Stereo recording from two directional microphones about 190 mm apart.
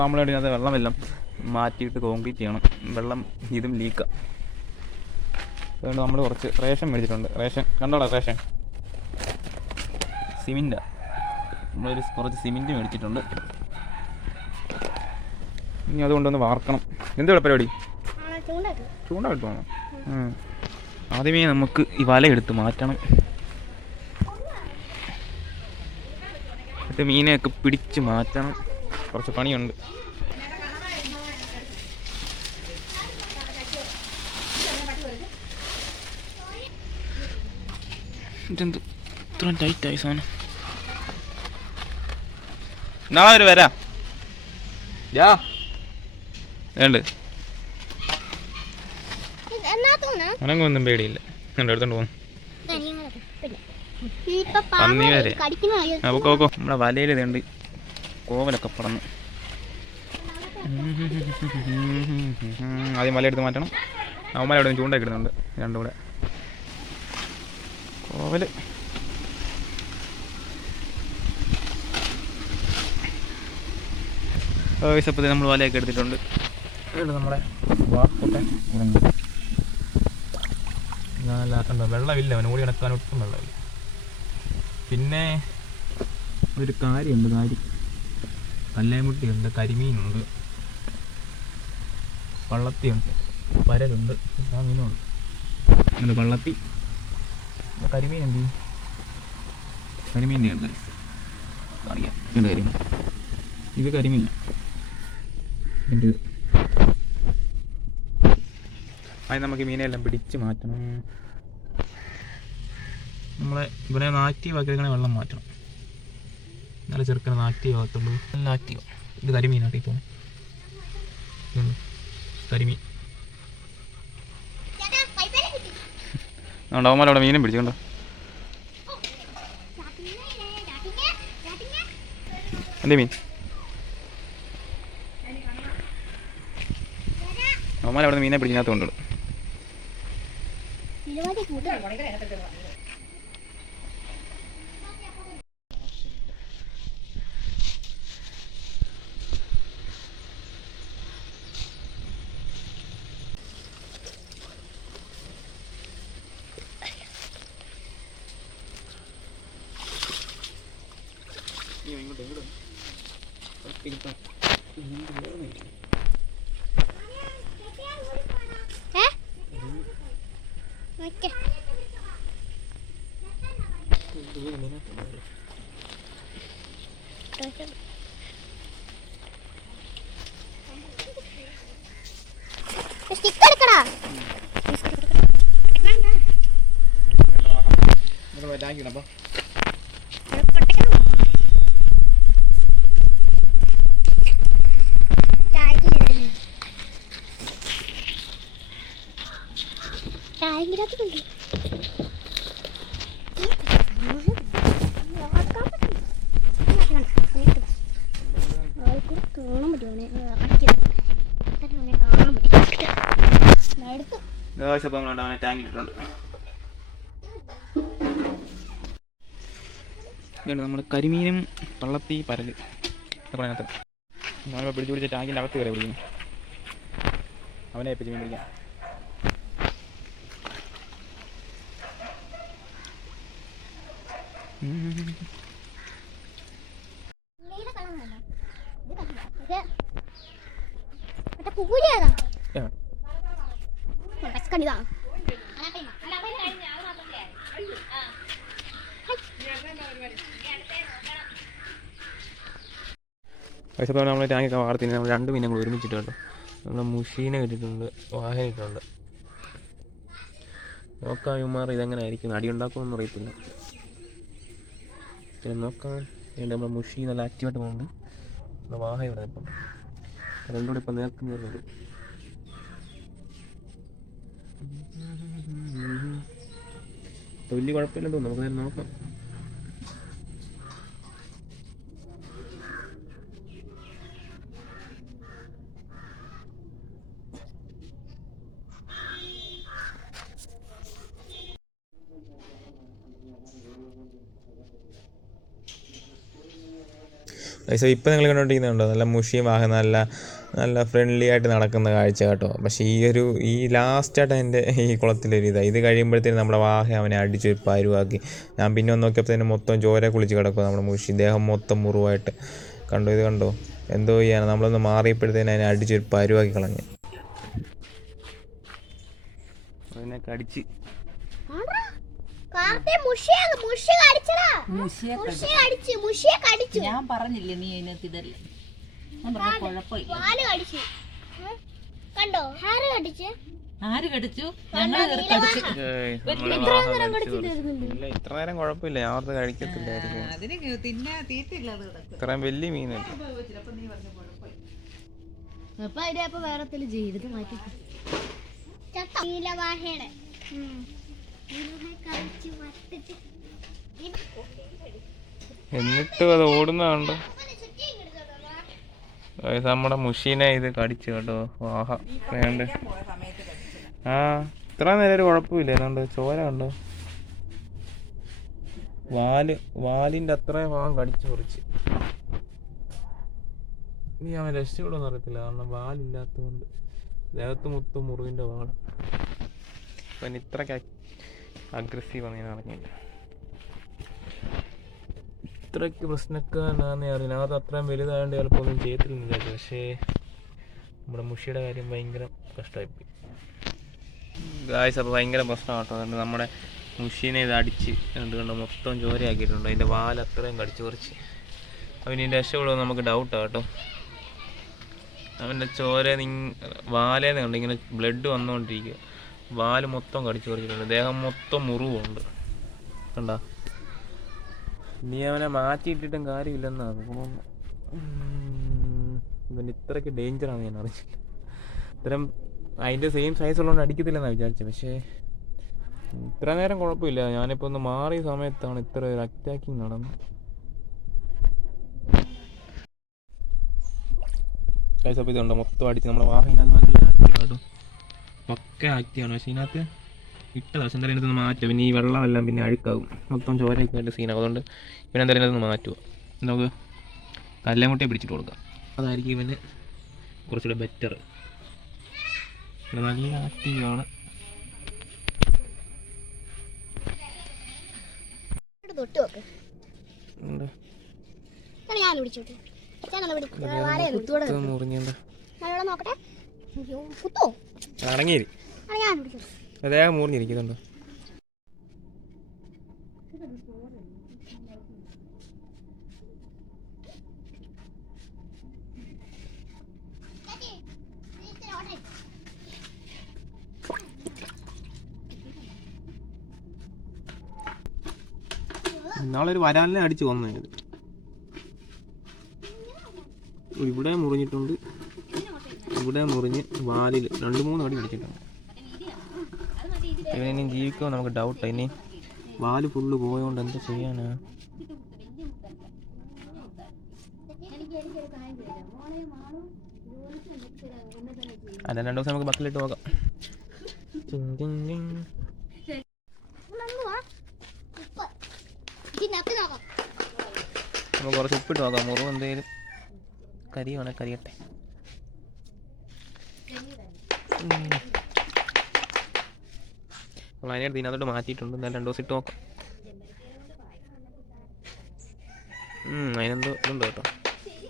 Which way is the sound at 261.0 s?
5° right (ahead or behind).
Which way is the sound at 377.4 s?
5° right (ahead or behind).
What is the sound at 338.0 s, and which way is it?
Speech, centre (ahead or behind).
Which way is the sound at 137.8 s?
Centre (ahead or behind).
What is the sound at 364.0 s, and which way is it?
Speech, 5° right (ahead or behind).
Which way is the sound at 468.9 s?
10° right (ahead or behind).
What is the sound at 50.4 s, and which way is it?
Speech, 5° left (ahead or behind).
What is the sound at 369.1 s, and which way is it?
Speech, 40° right (ahead or behind).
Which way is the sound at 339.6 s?
30° left (ahead or behind).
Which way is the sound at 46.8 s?
Centre (ahead or behind).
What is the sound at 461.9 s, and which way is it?
A child's voice, 25° left (ahead or behind).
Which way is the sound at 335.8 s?
15° right (ahead or behind).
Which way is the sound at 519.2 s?
25° left (ahead or behind).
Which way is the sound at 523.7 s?
10° right (ahead or behind).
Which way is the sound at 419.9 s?
5° right (ahead or behind).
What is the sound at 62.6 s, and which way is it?
Speech, centre (ahead or behind).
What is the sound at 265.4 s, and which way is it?
Speech, 20° right (ahead or behind).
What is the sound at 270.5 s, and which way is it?
Speech, 15° right (ahead or behind).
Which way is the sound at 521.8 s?
10° right (ahead or behind).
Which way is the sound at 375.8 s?
Centre (ahead or behind).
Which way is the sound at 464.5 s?
55° right (ahead or behind).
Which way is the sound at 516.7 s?
10° left (ahead or behind).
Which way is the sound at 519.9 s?
45° left (ahead or behind).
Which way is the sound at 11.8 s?
5° right (ahead or behind).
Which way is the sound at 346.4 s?
15° left (ahead or behind).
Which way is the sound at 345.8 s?
Centre (ahead or behind).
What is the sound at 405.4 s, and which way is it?
Speech, centre (ahead or behind).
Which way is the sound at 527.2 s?
55° left (ahead or behind).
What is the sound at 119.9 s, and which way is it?
Speech, 20° left (ahead or behind).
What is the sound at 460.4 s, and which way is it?
Speech, 45° right (ahead or behind).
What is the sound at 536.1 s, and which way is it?
Speech, 10° right (ahead or behind).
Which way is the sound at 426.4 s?
10° right (ahead or behind).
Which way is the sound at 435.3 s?
Centre (ahead or behind).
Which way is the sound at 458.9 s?
35° left (ahead or behind).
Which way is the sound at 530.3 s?
5° right (ahead or behind).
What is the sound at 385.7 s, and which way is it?
Speech, 15° right (ahead or behind).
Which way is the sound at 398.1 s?
Centre (ahead or behind).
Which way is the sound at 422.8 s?
20° right (ahead or behind).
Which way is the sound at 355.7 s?
10° left (ahead or behind).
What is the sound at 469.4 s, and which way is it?
Speech, 50° right (ahead or behind).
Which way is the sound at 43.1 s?
Centre (ahead or behind).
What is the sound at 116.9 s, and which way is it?
Speech, 10° left (ahead or behind).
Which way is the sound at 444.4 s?
5° right (ahead or behind).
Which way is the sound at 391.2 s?
5° right (ahead or behind).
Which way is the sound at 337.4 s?
25° left (ahead or behind).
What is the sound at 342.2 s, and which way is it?
Speech, 5° right (ahead or behind).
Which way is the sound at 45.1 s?
20° left (ahead or behind).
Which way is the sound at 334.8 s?
15° left (ahead or behind).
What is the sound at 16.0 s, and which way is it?
Speech, 10° right (ahead or behind).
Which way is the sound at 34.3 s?
Centre (ahead or behind).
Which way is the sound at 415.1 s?
20° right (ahead or behind).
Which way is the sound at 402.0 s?
Centre (ahead or behind).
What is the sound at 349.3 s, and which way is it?
Speech, 5° left (ahead or behind).